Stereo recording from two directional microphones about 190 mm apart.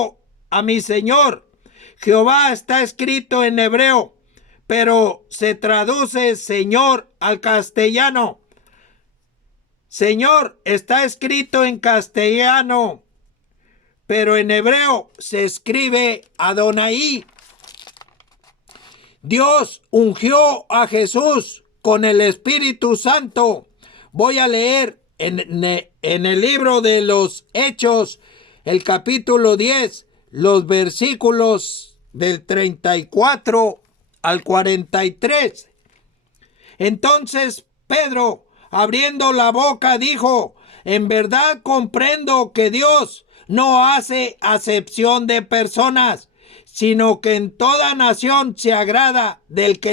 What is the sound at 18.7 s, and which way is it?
Speech, 25° left (ahead or behind).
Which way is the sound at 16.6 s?
30° left (ahead or behind).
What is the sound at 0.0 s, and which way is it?
Speech, 35° left (ahead or behind).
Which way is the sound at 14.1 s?
40° left (ahead or behind).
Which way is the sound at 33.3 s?
15° left (ahead or behind).